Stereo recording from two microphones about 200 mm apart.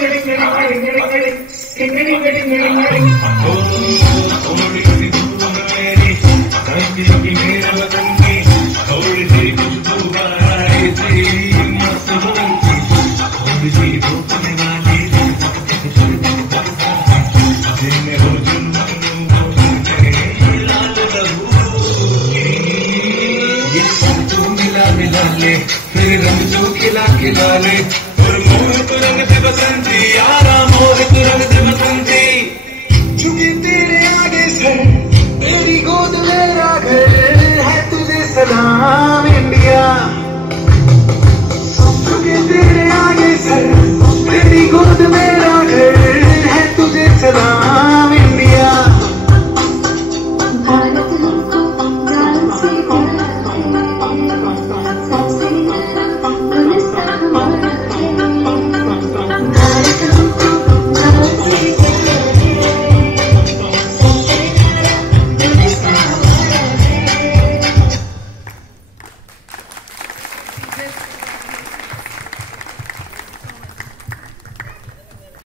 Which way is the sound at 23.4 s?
55° right (ahead or behind).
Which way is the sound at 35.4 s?
30° right (ahead or behind).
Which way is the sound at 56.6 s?
15° right (ahead or behind).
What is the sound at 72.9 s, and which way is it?
Applause, 40° left (ahead or behind).